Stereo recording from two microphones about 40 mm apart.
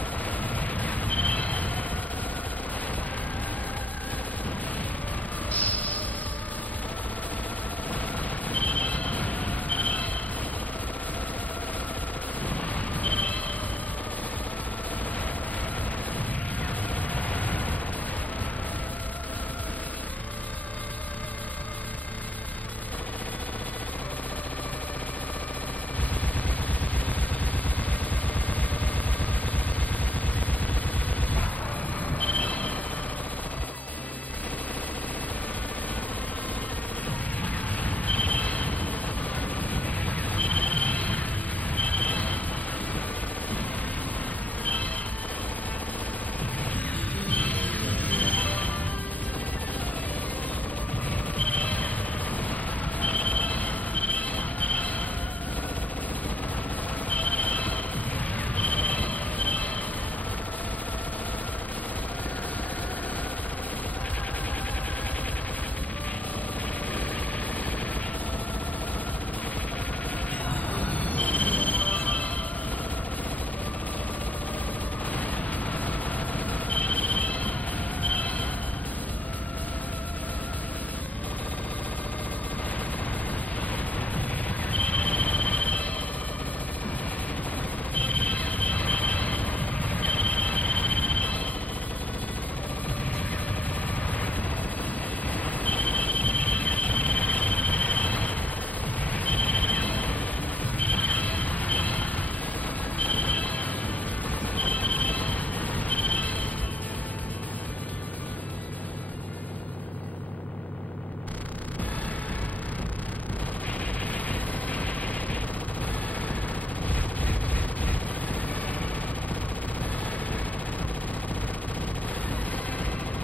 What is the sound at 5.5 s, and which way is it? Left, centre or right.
Music, left.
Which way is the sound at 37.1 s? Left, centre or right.
Left.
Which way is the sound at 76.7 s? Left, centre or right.
Left.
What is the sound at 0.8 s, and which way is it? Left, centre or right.
Train, left.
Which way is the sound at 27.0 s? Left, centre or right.
Left.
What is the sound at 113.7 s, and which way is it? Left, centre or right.
Machine gun, left.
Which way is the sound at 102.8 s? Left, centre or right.
Left.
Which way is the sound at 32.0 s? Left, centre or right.
Left.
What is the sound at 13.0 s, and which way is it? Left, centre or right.
Train, left.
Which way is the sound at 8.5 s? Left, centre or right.
Left.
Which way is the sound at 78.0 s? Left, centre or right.
Left.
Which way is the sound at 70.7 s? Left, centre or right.
Left.